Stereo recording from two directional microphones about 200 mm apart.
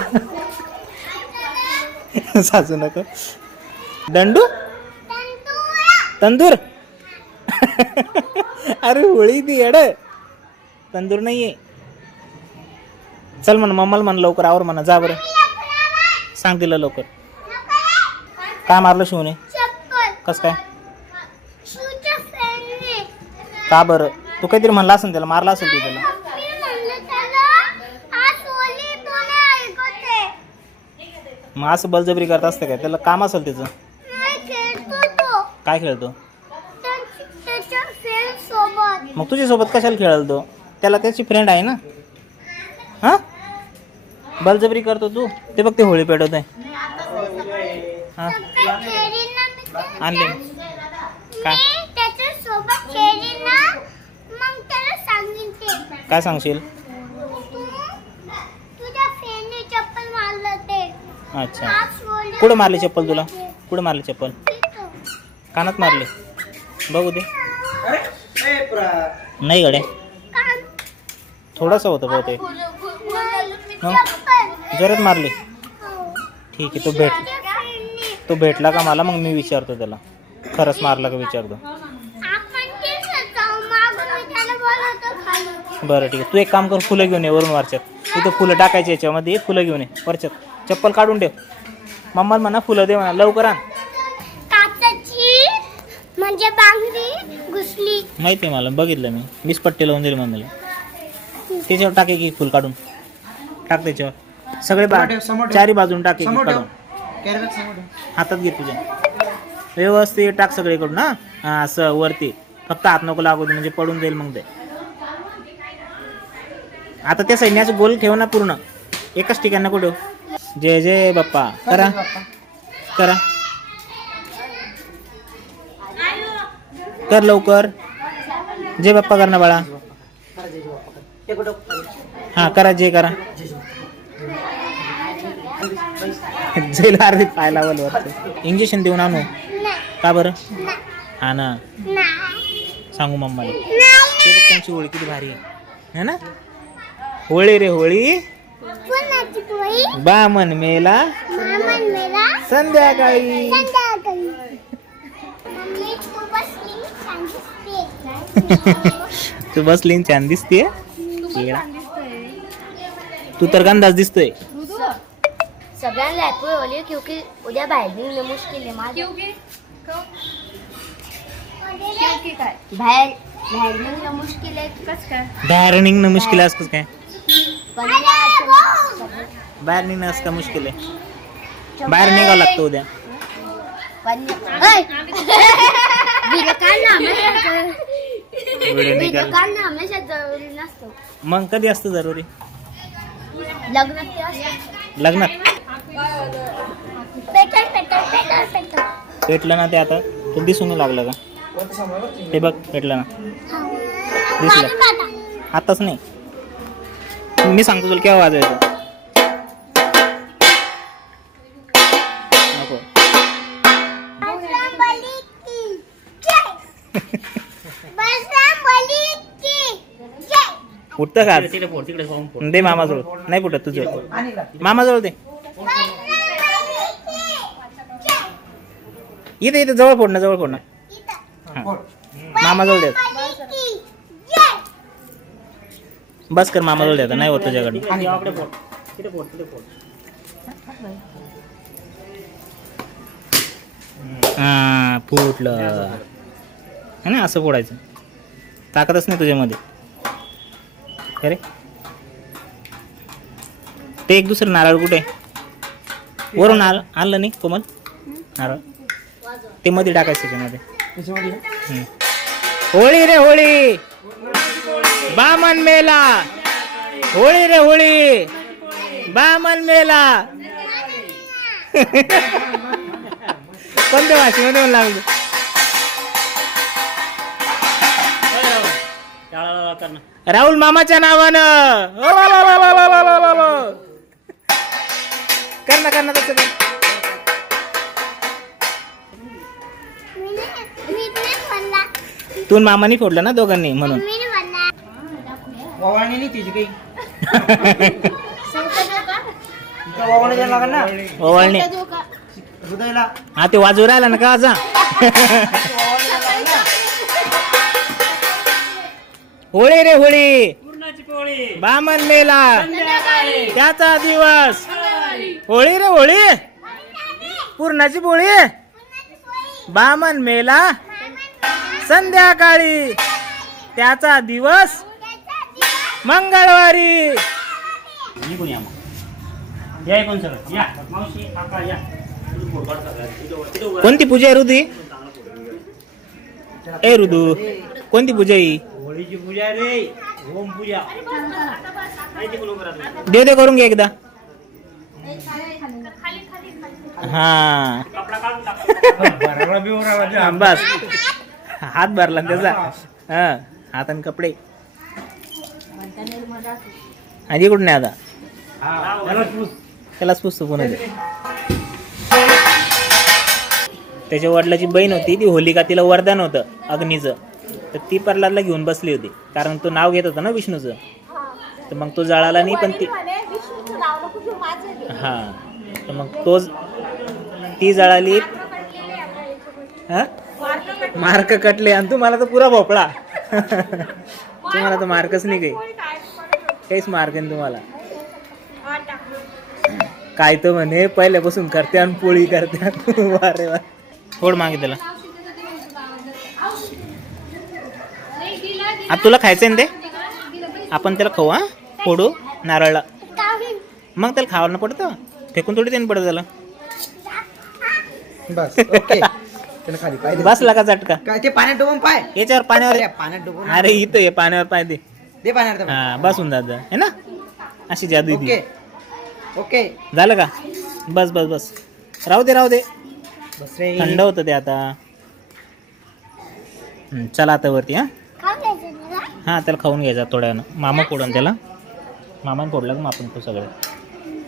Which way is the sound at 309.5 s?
50° right (ahead or behind).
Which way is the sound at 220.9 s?
5° right (ahead or behind).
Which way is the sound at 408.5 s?
10° right (ahead or behind).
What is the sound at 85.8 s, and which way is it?
Speech, 10° left (ahead or behind).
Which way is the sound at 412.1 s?
30° right (ahead or behind).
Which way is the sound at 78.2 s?
15° left (ahead or behind).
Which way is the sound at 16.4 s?
35° right (ahead or behind).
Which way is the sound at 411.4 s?
60° right (ahead or behind).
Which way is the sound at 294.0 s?
5° left (ahead or behind).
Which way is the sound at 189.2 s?
15° right (ahead or behind).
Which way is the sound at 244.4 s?
35° right (ahead or behind).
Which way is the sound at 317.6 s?
10° right (ahead or behind).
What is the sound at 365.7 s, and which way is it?
A man's voice, 10° right (ahead or behind).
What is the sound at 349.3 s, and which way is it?
A man's voice, 60° right (ahead or behind).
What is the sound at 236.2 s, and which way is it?
A man's voice, 20° right (ahead or behind).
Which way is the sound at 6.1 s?
20° right (ahead or behind).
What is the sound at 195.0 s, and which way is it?
Speech, 35° right (ahead or behind).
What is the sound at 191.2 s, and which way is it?
Speech, 40° right (ahead or behind).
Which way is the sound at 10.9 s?
35° right (ahead or behind).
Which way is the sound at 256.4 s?
35° right (ahead or behind).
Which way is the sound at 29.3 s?
10° left (ahead or behind).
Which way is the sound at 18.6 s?
15° left (ahead or behind).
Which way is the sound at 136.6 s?
15° right (ahead or behind).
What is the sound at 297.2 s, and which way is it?
Speech, 25° right (ahead or behind).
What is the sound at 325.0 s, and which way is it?
Children playing, 5° left (ahead or behind).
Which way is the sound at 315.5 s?
30° right (ahead or behind).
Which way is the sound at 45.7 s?
15° left (ahead or behind).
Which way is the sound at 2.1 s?
20° right (ahead or behind).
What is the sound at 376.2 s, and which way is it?
A man's voice, 10° right (ahead or behind).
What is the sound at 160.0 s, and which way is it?
Speech, 55° right (ahead or behind).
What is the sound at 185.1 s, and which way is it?
A child's voice, 30° left (ahead or behind).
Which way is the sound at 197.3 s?
55° right (ahead or behind).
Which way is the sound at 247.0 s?
45° right (ahead or behind).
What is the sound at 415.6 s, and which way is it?
Speech, 30° right (ahead or behind).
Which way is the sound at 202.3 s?
5° right (ahead or behind).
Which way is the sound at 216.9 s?
10° right (ahead or behind).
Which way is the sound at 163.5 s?
40° right (ahead or behind).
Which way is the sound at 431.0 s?
55° right (ahead or behind).